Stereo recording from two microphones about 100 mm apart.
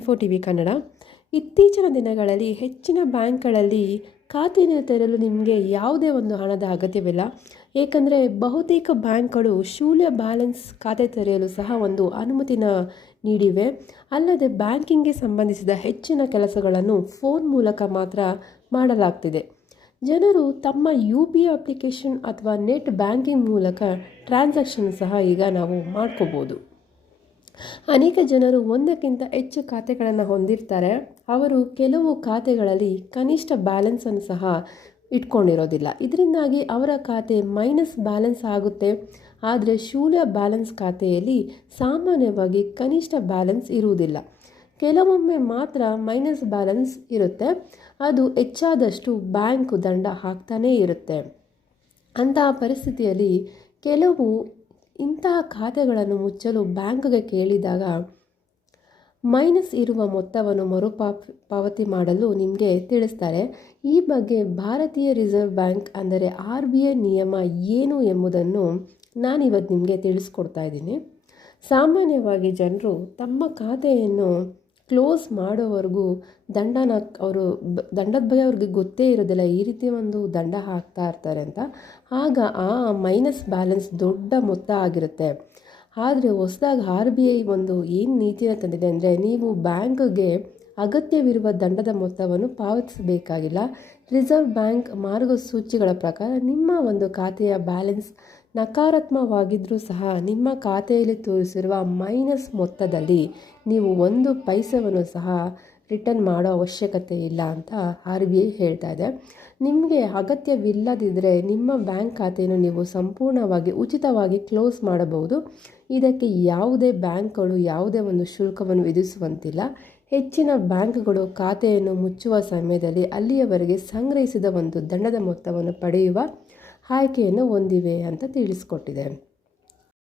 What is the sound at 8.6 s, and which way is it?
Speech, 90° left.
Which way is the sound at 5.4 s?
80° left.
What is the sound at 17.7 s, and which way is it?
A woman's voice, 60° left (ahead or behind).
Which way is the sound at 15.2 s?
90° left.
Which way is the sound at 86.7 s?
55° left (ahead or behind).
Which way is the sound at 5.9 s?
50° left (ahead or behind).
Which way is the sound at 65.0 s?
45° left (ahead or behind).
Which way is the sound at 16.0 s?
55° left (ahead or behind).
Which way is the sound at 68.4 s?
30° left (ahead or behind).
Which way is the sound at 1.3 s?
80° left.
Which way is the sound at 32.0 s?
50° left (ahead or behind).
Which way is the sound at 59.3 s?
50° left (ahead or behind).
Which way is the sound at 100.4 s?
50° left (ahead or behind).